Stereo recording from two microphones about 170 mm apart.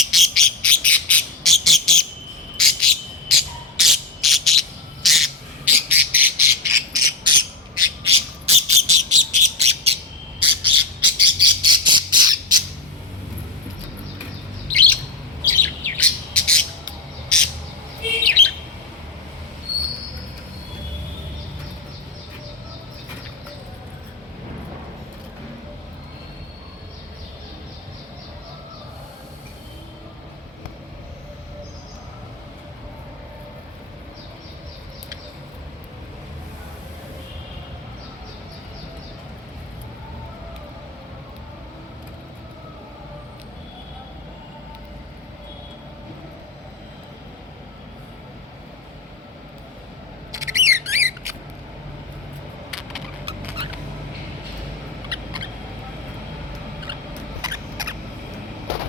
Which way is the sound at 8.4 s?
40° right (ahead or behind).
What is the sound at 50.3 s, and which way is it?
Squawk, 20° right (ahead or behind).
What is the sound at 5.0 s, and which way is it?
Bird, centre (ahead or behind).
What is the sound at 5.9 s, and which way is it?
Squawk, 10° right (ahead or behind).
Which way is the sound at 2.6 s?
5° left (ahead or behind).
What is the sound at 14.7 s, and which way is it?
Bird, 5° left (ahead or behind).